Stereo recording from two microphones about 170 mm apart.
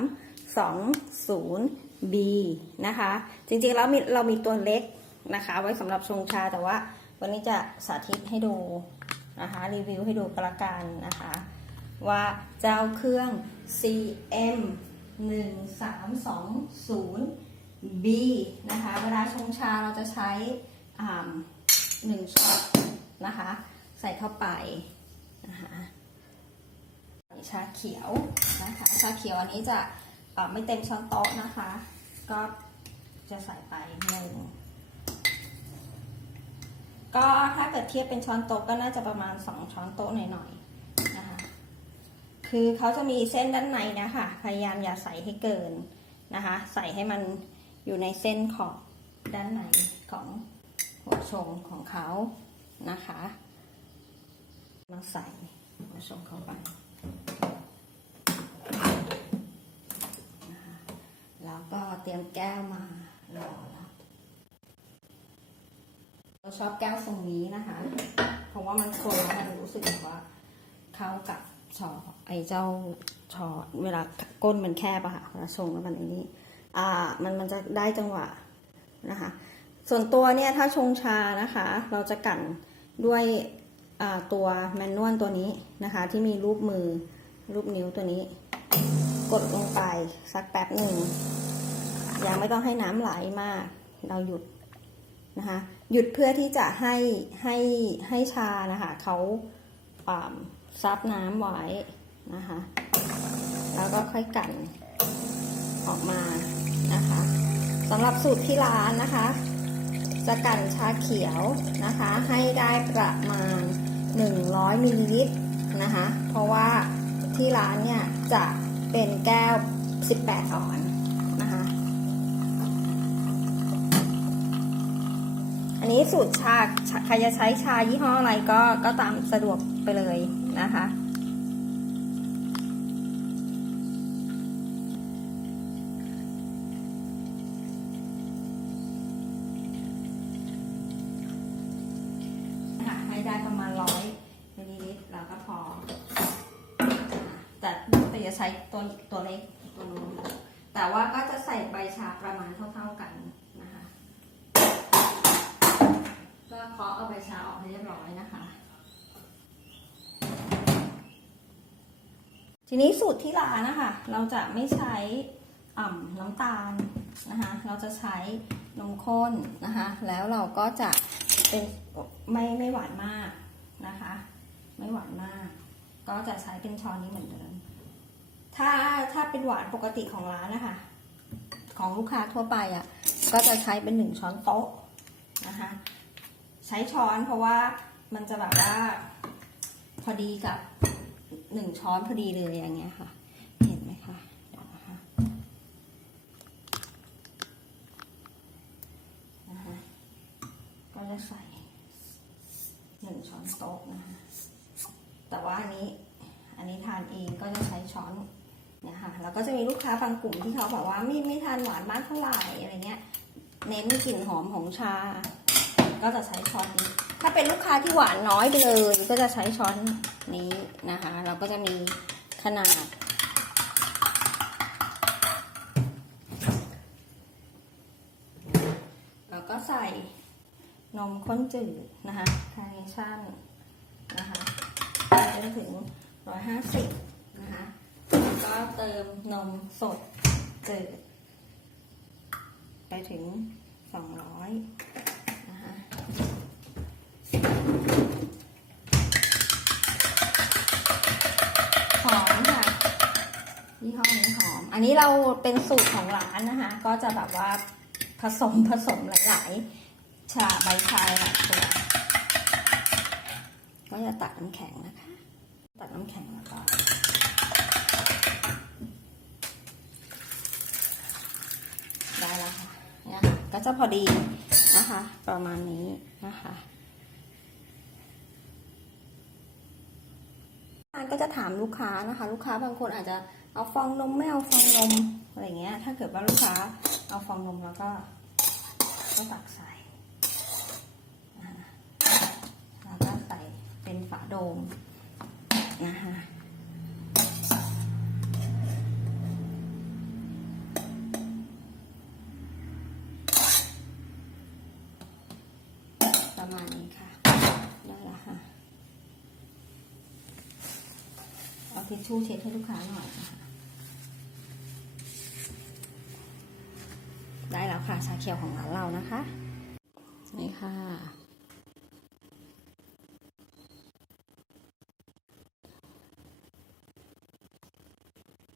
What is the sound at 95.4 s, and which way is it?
A woman's voice, 20° left (ahead or behind).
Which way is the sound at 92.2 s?
15° left (ahead or behind).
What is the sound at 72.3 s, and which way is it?
A woman's voice, 30° left (ahead or behind).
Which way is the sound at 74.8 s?
30° left (ahead or behind).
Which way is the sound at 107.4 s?
Centre (ahead or behind).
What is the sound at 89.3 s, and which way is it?
A woman's voice, 20° left (ahead or behind).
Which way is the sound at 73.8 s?
35° left (ahead or behind).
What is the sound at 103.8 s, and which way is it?
A woman's voice, 25° left (ahead or behind).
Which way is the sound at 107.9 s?
25° left (ahead or behind).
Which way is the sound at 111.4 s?
Centre (ahead or behind).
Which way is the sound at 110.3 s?
20° left (ahead or behind).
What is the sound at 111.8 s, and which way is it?
A woman's voice, 20° left (ahead or behind).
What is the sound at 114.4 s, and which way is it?
A woman's voice, 10° left (ahead or behind).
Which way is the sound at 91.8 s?
Centre (ahead or behind).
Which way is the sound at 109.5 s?
Centre (ahead or behind).